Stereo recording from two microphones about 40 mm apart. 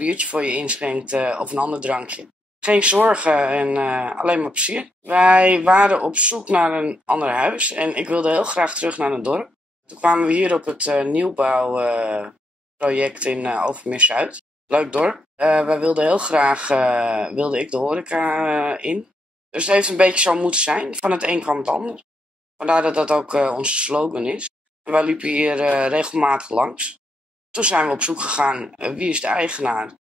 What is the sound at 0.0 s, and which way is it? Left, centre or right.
Speech, right.